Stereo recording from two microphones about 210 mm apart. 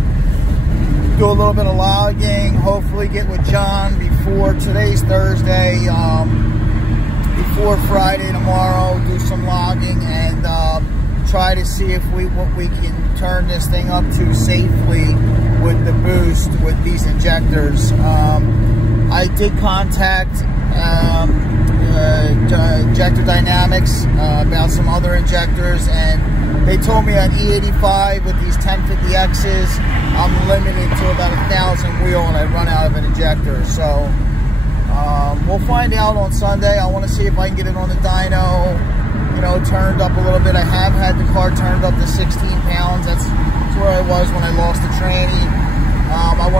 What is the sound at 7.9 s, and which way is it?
Speech, 15° right (ahead or behind).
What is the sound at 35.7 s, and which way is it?
Speech, 20° right (ahead or behind).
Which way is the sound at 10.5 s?
15° right (ahead or behind).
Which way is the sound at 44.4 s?
15° right (ahead or behind).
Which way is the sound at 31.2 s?
20° right (ahead or behind).